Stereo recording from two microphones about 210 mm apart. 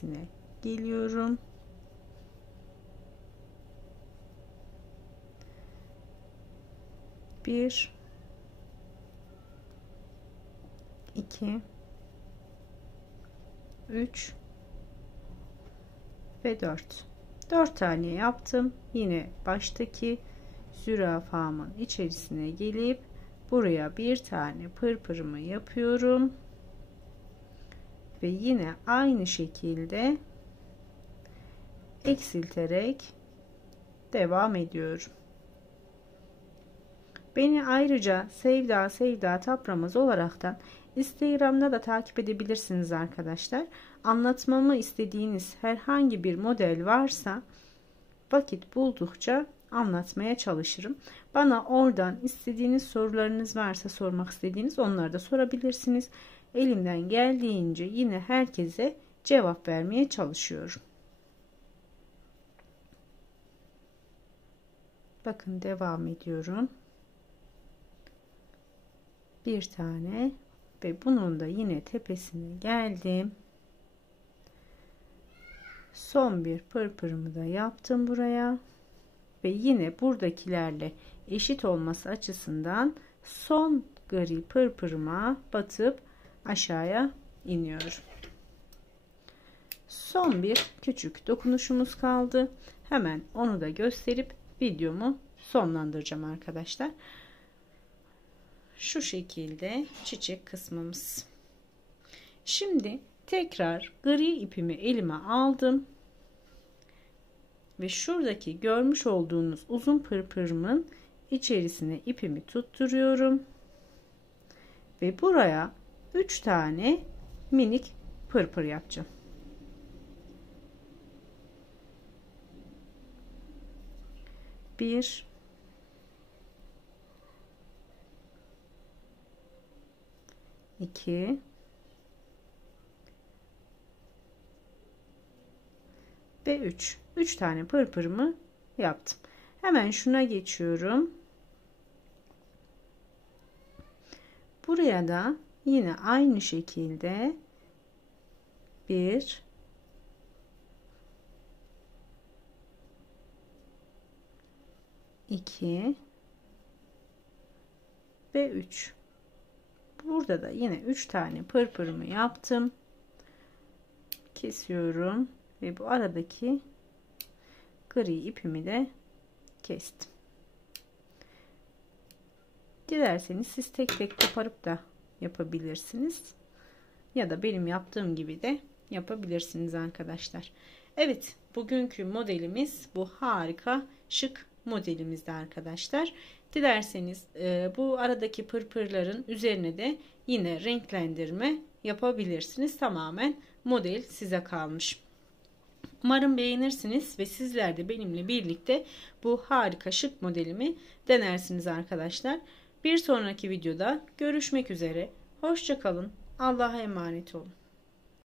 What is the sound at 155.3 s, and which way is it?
A woman's voice, 15° left (ahead or behind).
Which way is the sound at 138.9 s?
10° left (ahead or behind).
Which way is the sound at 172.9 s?
10° left (ahead or behind).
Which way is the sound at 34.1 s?
10° left (ahead or behind).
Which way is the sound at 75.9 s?
15° left (ahead or behind).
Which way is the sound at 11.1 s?
10° left (ahead or behind).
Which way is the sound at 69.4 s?
15° left (ahead or behind).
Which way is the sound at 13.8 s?
15° left (ahead or behind).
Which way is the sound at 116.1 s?
15° left (ahead or behind).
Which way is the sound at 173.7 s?
10° left (ahead or behind).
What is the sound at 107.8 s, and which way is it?
A woman's voice, centre (ahead or behind).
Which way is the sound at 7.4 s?
15° left (ahead or behind).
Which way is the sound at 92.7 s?
10° left (ahead or behind).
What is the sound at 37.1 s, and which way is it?
A woman's voice, 10° left (ahead or behind).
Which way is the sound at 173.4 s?
25° left (ahead or behind).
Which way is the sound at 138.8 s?
10° left (ahead or behind).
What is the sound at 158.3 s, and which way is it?
A woman's voice, 15° left (ahead or behind).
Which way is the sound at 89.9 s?
15° left (ahead or behind).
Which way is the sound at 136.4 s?
15° left (ahead or behind).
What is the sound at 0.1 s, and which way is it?
Speech, 15° left (ahead or behind).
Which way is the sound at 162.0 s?
10° left (ahead or behind).